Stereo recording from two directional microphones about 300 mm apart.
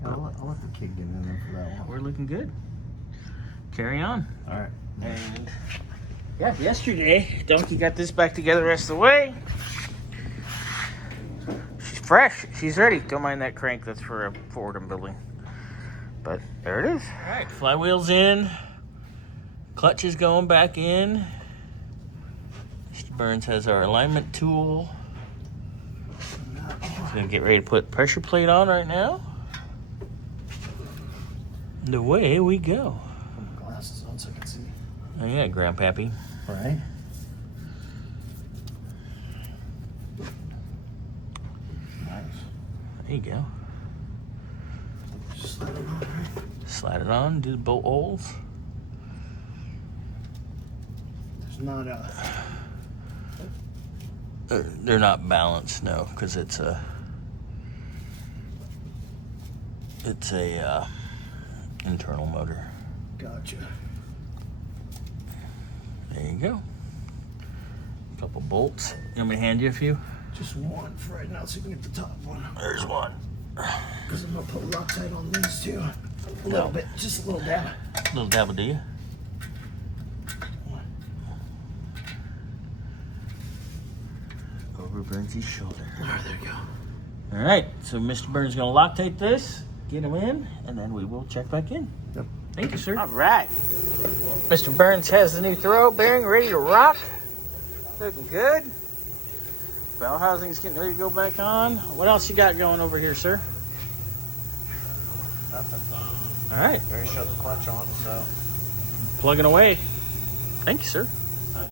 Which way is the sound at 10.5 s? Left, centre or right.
Centre.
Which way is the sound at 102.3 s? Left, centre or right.
Right.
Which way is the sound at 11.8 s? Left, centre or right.
Centre.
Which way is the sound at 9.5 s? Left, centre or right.
Centre.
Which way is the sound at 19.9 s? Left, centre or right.
Right.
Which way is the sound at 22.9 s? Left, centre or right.
Right.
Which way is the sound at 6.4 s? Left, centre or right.
Right.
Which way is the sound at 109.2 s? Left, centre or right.
Right.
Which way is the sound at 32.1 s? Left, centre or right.
Right.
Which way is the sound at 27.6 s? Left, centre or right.
Centre.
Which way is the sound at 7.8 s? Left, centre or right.
Centre.